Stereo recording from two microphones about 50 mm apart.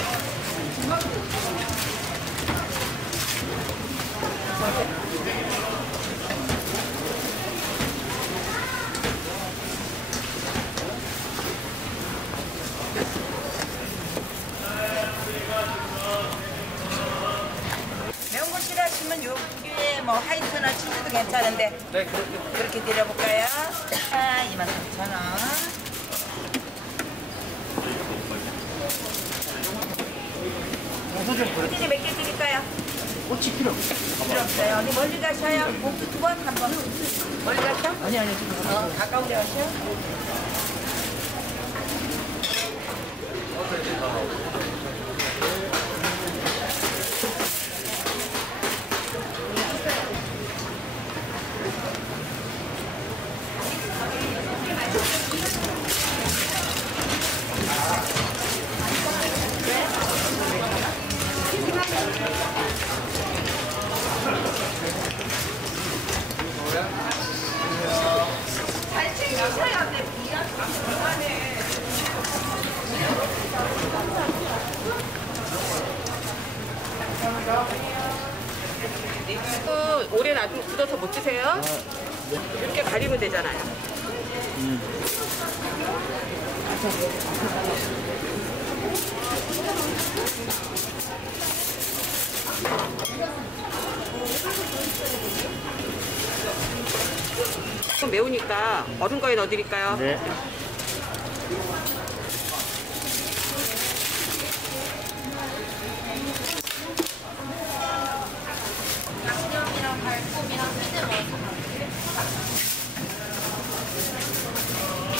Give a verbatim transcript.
매운 거 싫어하시면 여기에 뭐 하이트나 치즈도 괜찮은데 네, 그렇게, 그렇게 드려볼까요? 아, 이만 삼천 원. 어디 몇 개 드릴까요? 꼬치 필요 없어요. 필요 없어요. 어디 멀리 가셔요? 목도 두 번, 한 번. 멀리 가셔? 아니, 아니. 어, 가까운 데 가셔? 잘 챙기셔야 돼. 그 오래 놔두면 굳어서 못 드세요? 이렇게 가리면 되잖아요. 음. 좀 매우니까 얼음 거에 넣어드릴까요? 네. 양념이랑 달콤이랑 치즈 넣어서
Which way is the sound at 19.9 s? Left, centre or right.
Centre.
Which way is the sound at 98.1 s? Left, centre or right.
Left.